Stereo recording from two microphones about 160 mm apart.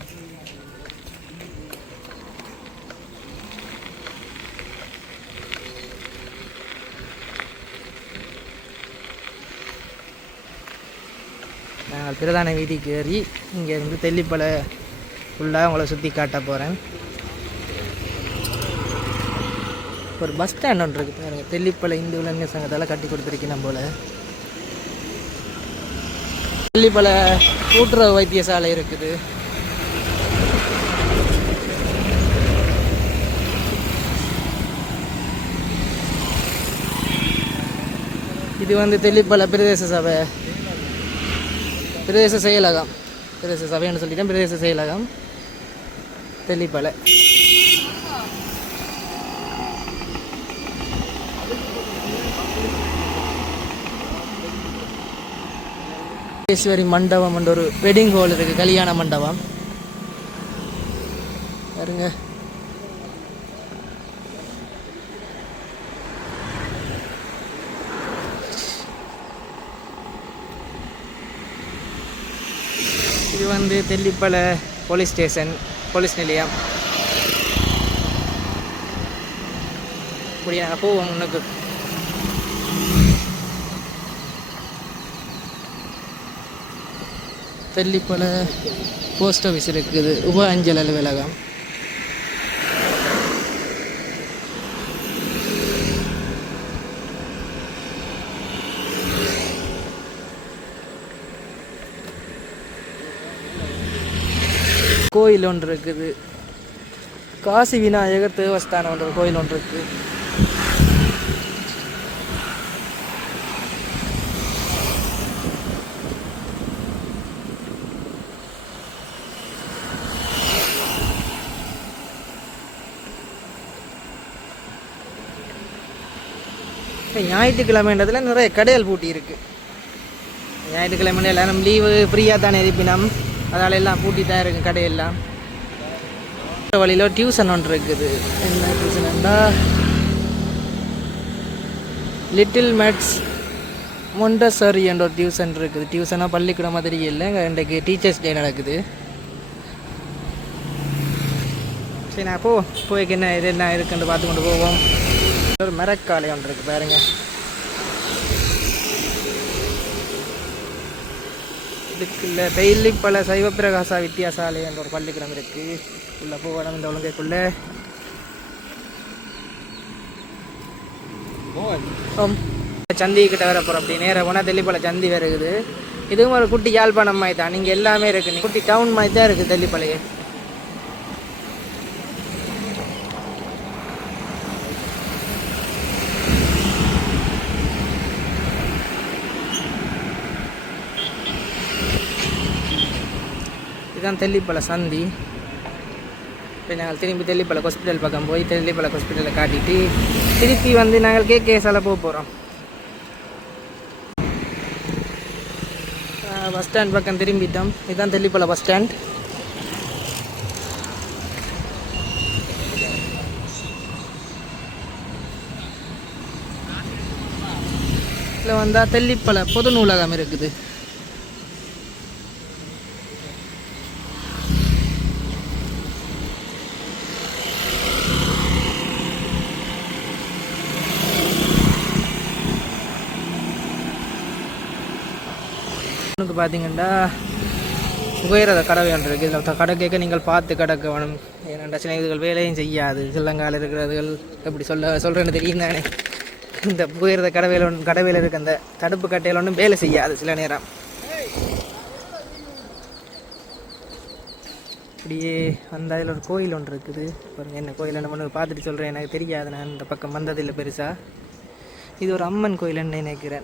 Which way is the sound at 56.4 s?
25° left (ahead or behind).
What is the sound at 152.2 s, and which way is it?
Speech, 5° left (ahead or behind).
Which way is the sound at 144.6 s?
5° left (ahead or behind).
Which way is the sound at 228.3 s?
20° left (ahead or behind).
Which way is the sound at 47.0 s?
90° left.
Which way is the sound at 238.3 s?
Centre (ahead or behind).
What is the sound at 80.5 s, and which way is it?
Speech, centre (ahead or behind).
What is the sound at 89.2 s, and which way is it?
Speech, centre (ahead or behind).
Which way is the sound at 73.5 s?
Centre (ahead or behind).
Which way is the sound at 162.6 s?
Centre (ahead or behind).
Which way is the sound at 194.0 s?
5° left (ahead or behind).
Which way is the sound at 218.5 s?
5° left (ahead or behind).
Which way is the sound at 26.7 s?
25° left (ahead or behind).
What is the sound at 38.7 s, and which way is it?
A man's voice, 10° left (ahead or behind).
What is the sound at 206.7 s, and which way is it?
Speech, 5° left (ahead or behind).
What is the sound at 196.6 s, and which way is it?
Speech, 5° left (ahead or behind).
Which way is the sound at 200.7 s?
10° left (ahead or behind).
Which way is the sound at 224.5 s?
55° left (ahead or behind).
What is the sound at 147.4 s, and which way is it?
Speech, 5° right (ahead or behind).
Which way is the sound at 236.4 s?
Centre (ahead or behind).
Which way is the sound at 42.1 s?
20° left (ahead or behind).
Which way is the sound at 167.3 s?
15° left (ahead or behind).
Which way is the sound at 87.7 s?
10° left (ahead or behind).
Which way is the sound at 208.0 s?
20° left (ahead or behind).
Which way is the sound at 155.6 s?
15° right (ahead or behind).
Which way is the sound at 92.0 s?
85° left.